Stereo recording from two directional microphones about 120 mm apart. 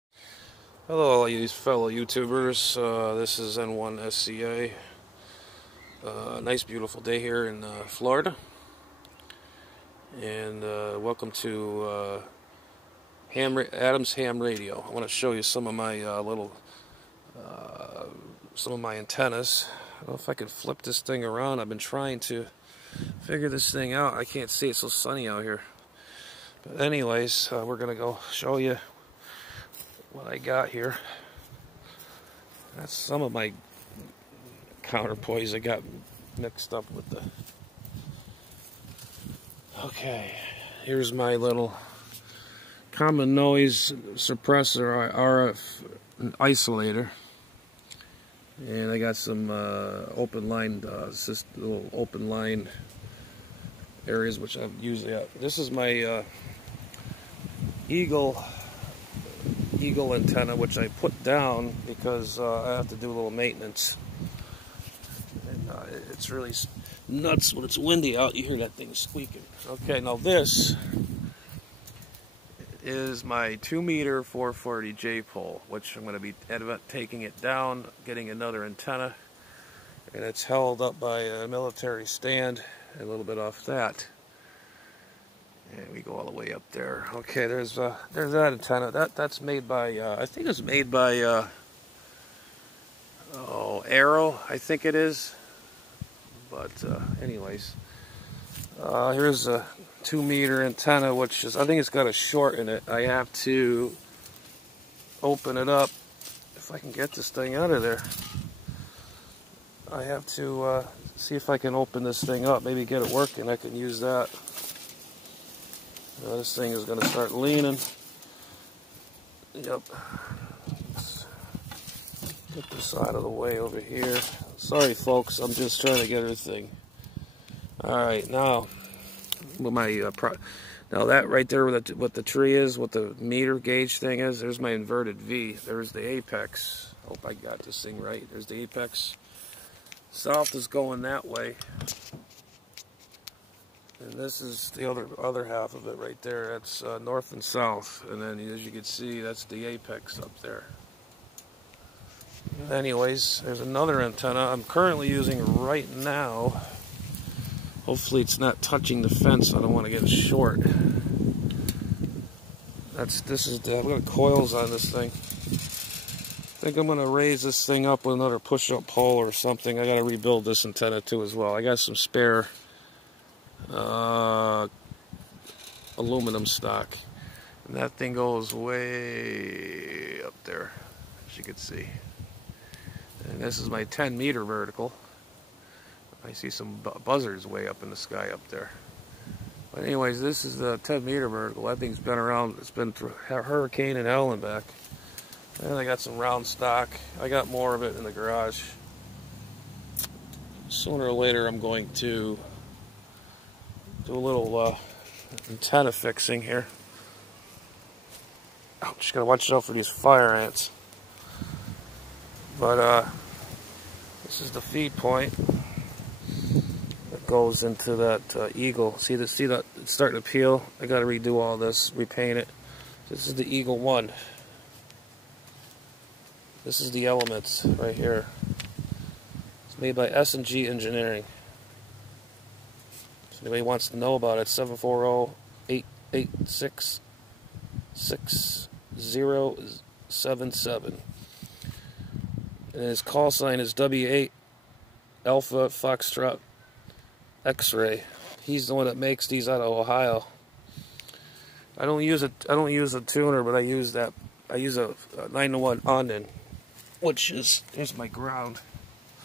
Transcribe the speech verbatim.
Hello all you fellow YouTubers, uh, this is N one S C A. Uh, nice beautiful day here in uh, Florida, and uh, welcome to uh, Ham Adams Ham Radio. I want to show you some of my uh, little uh, some of my antennas. I don't know if I can flip this thing around. I've been trying to figure this thing out. I can't see, it's so sunny out here. But anyways, uh, we're gonna go show you what I got here. That's some of my counterpoise I got mixed up with the... Okay, here's my little common noise suppressor R F isolator. And I got some uh, open line, uh, little open line areas which I've usually have. This is my uh, Eagle Eagle antenna, which I put down because uh, I have to do a little maintenance. And uh, it's really nuts when it's windy out. You hear that thing squeaking. Okay, now this is my two meter four forty J pole, which I'm going to be taking it down, getting another antenna, and it's held up by a military stand a little bit off that. And we go all the way up there. Okay, there's uh, there's that antenna. That that's made by uh, I think it's made by uh, oh Arrow, I think it is. But uh, anyways, uh, here's a two meter antenna, which is I think it's got a short in it. I have to open it up if I can get this thing out of there. I have to uh, see if I can open this thing up. Maybe get it working. I can use that. Uh, this thing is going to start leaning. Yep. Let's get this out of the way over here. Sorry, folks. I'm just trying to get everything. All right, now, with my uh, pro now that right there, with the, what the tree is, what the meter gauge thing is. There's my inverted V. There's the apex. Hope I got this thing right. There's the apex. South is going that way. And this is the other other half of it right there. That's uh, north and south. And then, as you can see, that's the apex up there. Anyways, there's another antenna I'm currently using right now. Hopefully it's not touching the fence. I don't want to get it short. That's this is the, I've got coils on this thing. I think I'm going to raise this thing up with another push-up pole or something. I got to rebuild this antenna too as well. I got some spare Uh, aluminum stock, and that thing goes way up there, as you can see. And this is my ten meter vertical. I see some bu buzzards way up in the sky up there. But anyways, this is the ten meter vertical. That thing's been around. It's been through hurricane and hell and back. And I got some round stock. I got more of it in the garage. Sooner or later, I'm going to do a little uh, antenna fixing here. Oh, just gotta watch out for these fire ants. But uh, this is the feed point that goes into that uh, Eagle. See the see that it's starting to peel. I gotta redo all this, repaint it. This is the Eagle One. This is the Elements right here. It's made by S and G Engineering. If anybody wants to know about it, seven four zero, eight eight six, six zero seven seven. And his call sign is W eight Alpha Foxtrot X-Ray. He's the one that makes these out of Ohio. I don't use a I don't use a tuner, but I use that I use a, a nine to one Onden, which is here's my ground.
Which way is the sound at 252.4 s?
25° left (ahead or behind).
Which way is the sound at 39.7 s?
55° left (ahead or behind).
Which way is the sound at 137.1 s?
45° right (ahead or behind).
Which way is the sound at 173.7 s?
50° left (ahead or behind).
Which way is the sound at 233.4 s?
20° left (ahead or behind).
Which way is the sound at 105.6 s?
15° left (ahead or behind).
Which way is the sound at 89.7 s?
25° left (ahead or behind).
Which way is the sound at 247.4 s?
30° left (ahead or behind).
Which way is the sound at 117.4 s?
40° left (ahead or behind).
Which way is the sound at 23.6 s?
15° right (ahead or behind).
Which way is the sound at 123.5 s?
30° left (ahead or behind).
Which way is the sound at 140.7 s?
30° right (ahead or behind).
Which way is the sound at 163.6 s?
80° left.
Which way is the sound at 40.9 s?
35° left (ahead or behind).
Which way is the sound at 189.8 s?
15° right (ahead or behind).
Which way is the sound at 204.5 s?
50° left (ahead or behind).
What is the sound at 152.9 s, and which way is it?
Speech, 30° right (ahead or behind).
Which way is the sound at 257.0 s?
70° left (ahead or behind).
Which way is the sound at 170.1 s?
45° left (ahead or behind).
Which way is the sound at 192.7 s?
15° left (ahead or behind).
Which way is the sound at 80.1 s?
20° left (ahead or behind).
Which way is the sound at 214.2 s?
15° left (ahead or behind).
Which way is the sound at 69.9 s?
30° left (ahead or behind).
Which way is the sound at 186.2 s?
5° right (ahead or behind).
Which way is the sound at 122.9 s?
20° left (ahead or behind).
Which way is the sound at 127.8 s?
45° left (ahead or behind).